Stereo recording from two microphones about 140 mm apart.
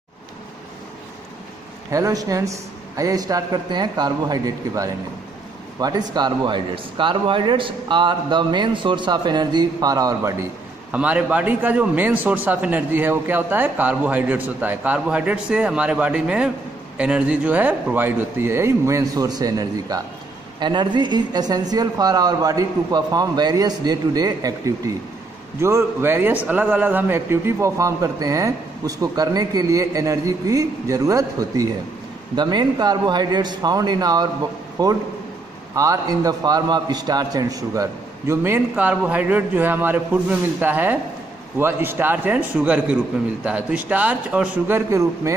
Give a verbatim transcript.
Hello students, आइए start करते हैं कार्बोहाइड्रेट के बारे में। What is carbohydrates? Carbohydrates are the main source of energy for our body. हमारे बॉडी का जो मेन सोर्स ऑफ एनर्जी है वो क्या होता है? कार्बोहाइड्रेट्स होता है। कार्बोहाइड्रेट से हमारे बॉडी में एनर्जी जो है प्रोवाइड होती है, यही मेन सोर्स है एनर्जी का। Energy is essential for our body to perform various day to day activity. जो वेरियस अलग अलग हम एक्टिविटी परफॉर्म करते हैं उसको करने के लिए एनर्जी की ज़रूरत होती है। The main carbohydrates found in our food are in the form of starch and sugar. जो मेन कार्बोहाइड्रेट जो है हमारे फूड में मिलता है वह स्टार्च एंड शुगर के रूप में मिलता है। तो स्टार्च और शुगर के रूप में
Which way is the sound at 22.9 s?
30° right (ahead or behind).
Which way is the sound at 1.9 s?
25° right (ahead or behind).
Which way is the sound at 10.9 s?
10° right (ahead or behind).